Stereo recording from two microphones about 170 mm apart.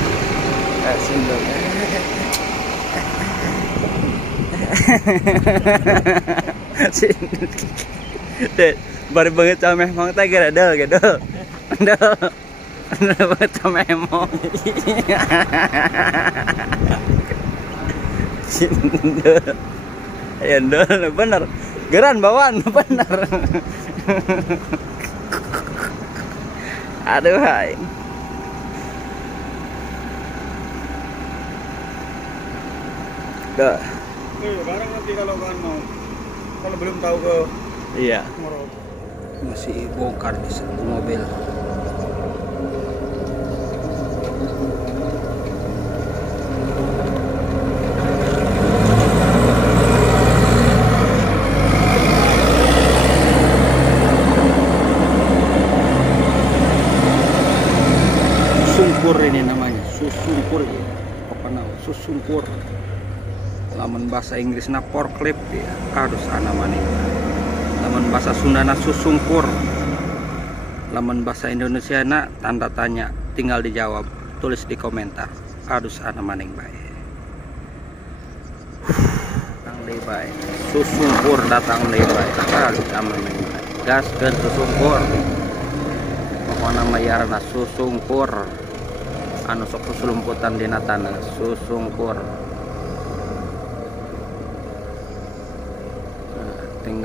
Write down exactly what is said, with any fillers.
À, xin lỗi. Xin. Để bari banget sama emang tak kira dah gitu. Dah. Dah banget sama emang. Cinta. Ya dah benar. Geran bawaan benar. Aduh hai. Dah. Barang nanti kalau kan mau, kalau belum tahu ke. Iya. Masih bongkar di satu mobil. Susungkur ini namanya, susungkur ya. Apa nama? Susungkur. Laman bahasa Inggrisna forklift ya. Aduh sana mana. Laman bahasa Sundana susungkur. Laman bahasa Indonesia na tanda tanya, tinggal dijawab, tulis di komentar. Aduh sana maning bae. Datang deui bae. Susungkur datang deui bae. Aduh sana maning bae. Gaskeun susungkur. Pokona mayarna susungkur. Anu sok susulumputan dina tanah susungkur.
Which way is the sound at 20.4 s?
10° left (ahead or behind).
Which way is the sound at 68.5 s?
Centre (ahead or behind).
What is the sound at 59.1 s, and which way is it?
Speech, 35° right (ahead or behind).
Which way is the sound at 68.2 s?
15° right (ahead or behind).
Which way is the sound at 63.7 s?
20° right (ahead or behind).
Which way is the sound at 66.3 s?
15° right (ahead or behind).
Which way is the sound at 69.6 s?
30° right (ahead or behind).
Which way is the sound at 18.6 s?
20° left (ahead or behind).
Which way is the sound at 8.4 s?
5° left (ahead or behind).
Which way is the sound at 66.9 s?
25° right (ahead or behind).